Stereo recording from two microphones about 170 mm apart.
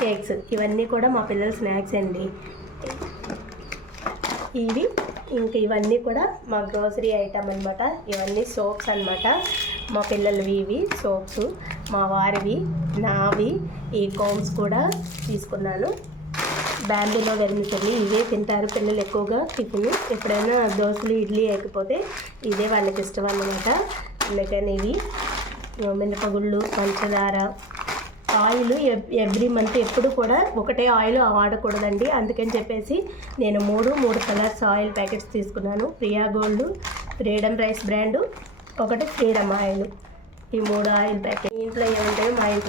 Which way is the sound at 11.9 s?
40° right (ahead or behind).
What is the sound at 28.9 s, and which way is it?
Speech, 40° right (ahead or behind).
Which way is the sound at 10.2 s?
45° right (ahead or behind).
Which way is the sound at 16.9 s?
25° right (ahead or behind).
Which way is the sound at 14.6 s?
40° right (ahead or behind).